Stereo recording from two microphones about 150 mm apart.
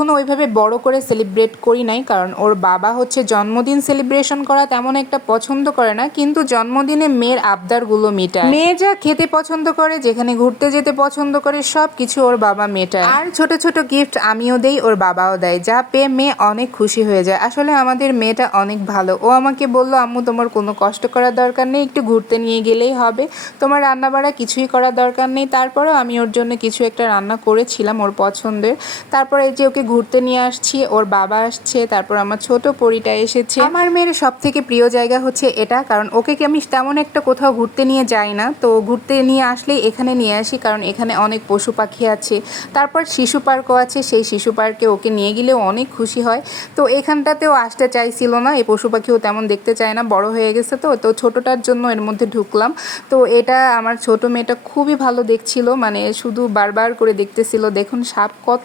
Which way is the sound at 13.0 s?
35° left (ahead or behind).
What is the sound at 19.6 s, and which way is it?
Speech, 20° left (ahead or behind).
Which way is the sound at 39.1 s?
15° left (ahead or behind).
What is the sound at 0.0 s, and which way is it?
Speech, 25° left (ahead or behind).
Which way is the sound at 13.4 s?
20° left (ahead or behind).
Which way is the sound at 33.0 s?
40° left (ahead or behind).